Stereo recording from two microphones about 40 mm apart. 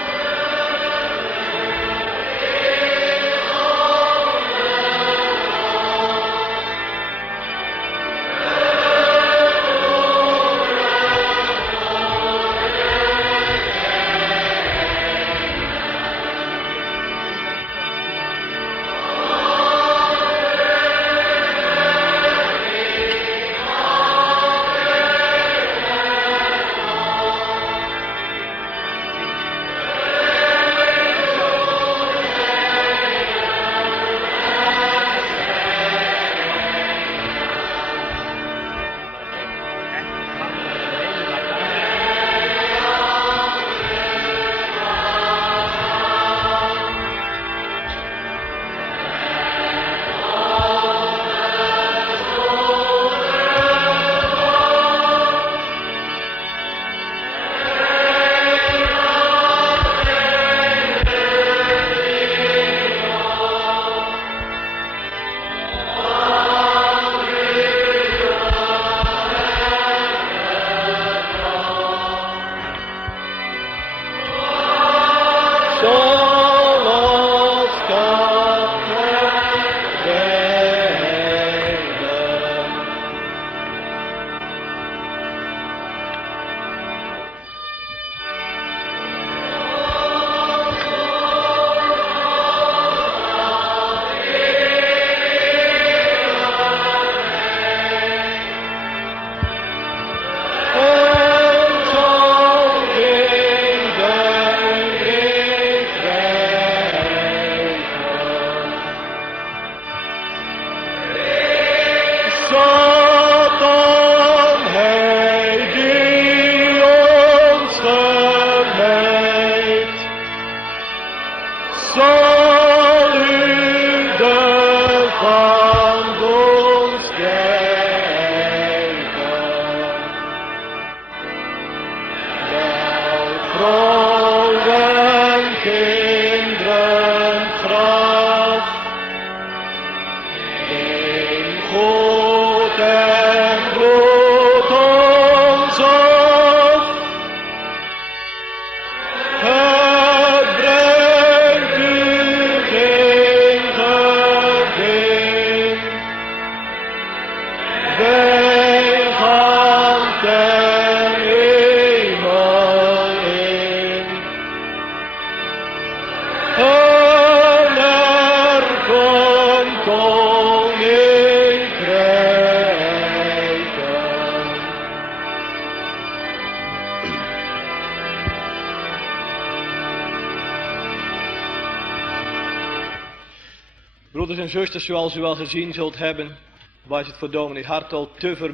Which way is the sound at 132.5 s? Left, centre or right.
Right.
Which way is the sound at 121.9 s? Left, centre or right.
Right.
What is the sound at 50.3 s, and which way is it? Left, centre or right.
Chant, right.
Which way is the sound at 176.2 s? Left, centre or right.
Right.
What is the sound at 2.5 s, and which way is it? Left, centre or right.
Choir, right.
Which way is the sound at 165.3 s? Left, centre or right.
Right.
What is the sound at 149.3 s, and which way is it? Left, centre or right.
Music, right.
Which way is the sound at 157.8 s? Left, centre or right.
Right.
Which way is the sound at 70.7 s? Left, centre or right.
Right.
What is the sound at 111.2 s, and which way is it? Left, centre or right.
Chant, right.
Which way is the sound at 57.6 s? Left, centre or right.
Right.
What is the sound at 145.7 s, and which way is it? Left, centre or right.
Music, right.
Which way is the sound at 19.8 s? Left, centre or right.
Right.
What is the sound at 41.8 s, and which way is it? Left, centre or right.
Chant, right.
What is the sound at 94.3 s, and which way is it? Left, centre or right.
Chant, right.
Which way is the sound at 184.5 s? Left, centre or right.
Right.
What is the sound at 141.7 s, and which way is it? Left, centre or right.
Chant, right.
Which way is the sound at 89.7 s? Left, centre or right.
Right.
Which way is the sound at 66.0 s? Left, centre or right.
Right.